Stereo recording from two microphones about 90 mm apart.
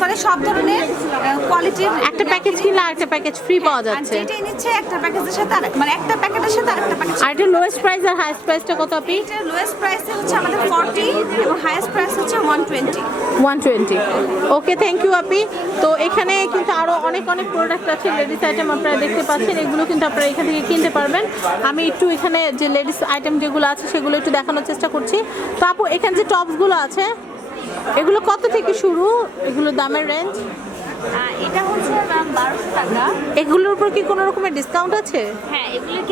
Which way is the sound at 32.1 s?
30° right (ahead or behind).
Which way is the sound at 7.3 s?
20° left (ahead or behind).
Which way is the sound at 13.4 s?
25° left (ahead or behind).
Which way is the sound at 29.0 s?
20° left (ahead or behind).